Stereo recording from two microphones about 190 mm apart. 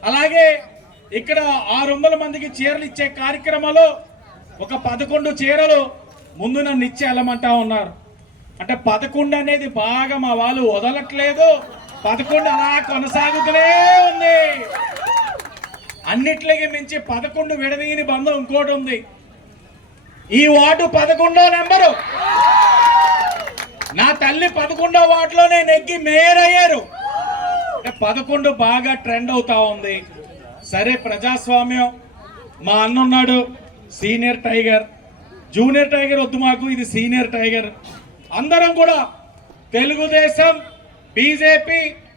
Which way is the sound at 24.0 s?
50° left (ahead or behind).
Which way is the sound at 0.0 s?
50° left (ahead or behind).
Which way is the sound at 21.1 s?
45° left (ahead or behind).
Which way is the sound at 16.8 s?
45° left (ahead or behind).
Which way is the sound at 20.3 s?
45° left (ahead or behind).